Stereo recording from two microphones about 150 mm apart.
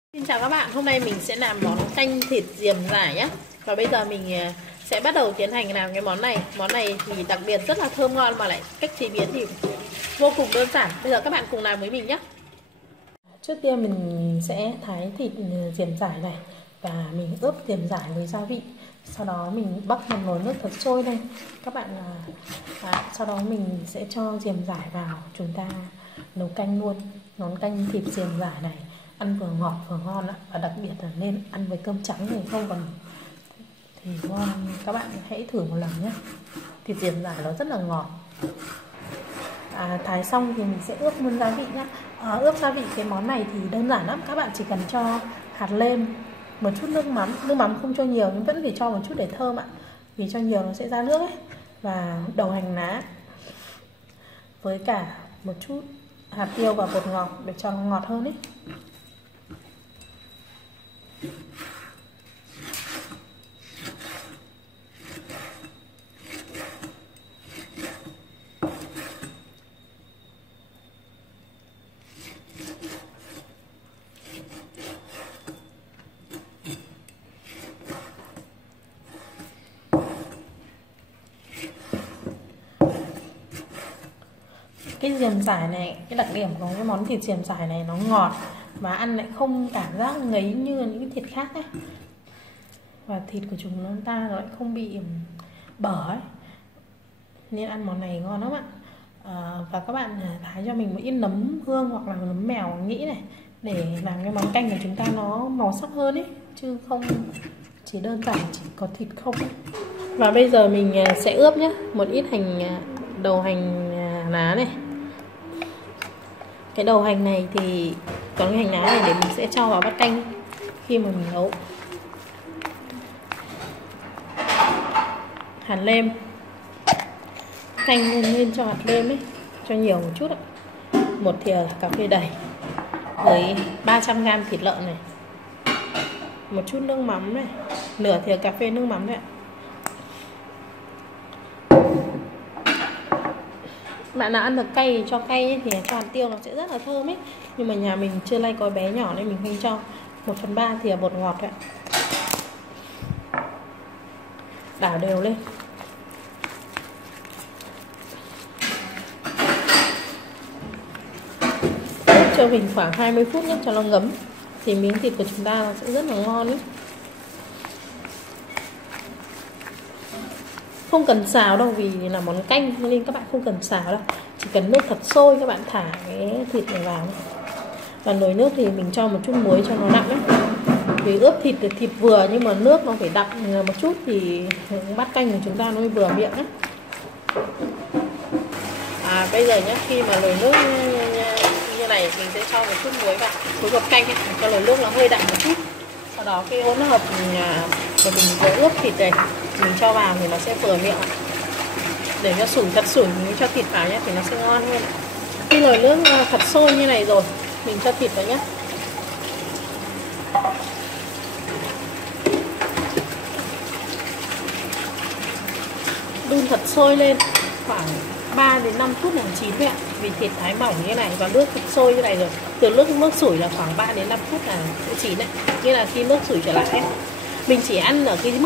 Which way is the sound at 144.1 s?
10° left (ahead or behind).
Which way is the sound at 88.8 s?
40° left (ahead or behind).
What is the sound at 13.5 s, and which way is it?
A woman's voice, 30° left (ahead or behind).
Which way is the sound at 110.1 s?
45° left (ahead or behind).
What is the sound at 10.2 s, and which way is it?
Speech, 50° left (ahead or behind).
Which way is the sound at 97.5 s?
40° left (ahead or behind).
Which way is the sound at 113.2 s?
35° left (ahead or behind).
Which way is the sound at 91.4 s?
35° left (ahead or behind).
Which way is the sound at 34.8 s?
25° left (ahead or behind).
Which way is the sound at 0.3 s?
50° left (ahead or behind).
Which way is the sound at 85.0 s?
45° left (ahead or behind).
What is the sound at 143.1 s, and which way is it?
Dishes, 20° right (ahead or behind).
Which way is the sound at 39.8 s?
20° left (ahead or behind).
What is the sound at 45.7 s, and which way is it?
A woman's voice, 20° left (ahead or behind).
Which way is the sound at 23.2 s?
25° left (ahead or behind).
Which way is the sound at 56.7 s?
25° left (ahead or behind).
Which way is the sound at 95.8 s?
40° left (ahead or behind).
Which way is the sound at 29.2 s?
30° left (ahead or behind).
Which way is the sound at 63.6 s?
Centre (ahead or behind).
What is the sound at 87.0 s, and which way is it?
A woman's voice, 35° left (ahead or behind).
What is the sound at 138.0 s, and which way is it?
Speech, 45° left (ahead or behind).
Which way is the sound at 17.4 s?
25° left (ahead or behind).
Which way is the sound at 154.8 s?
45° left (ahead or behind).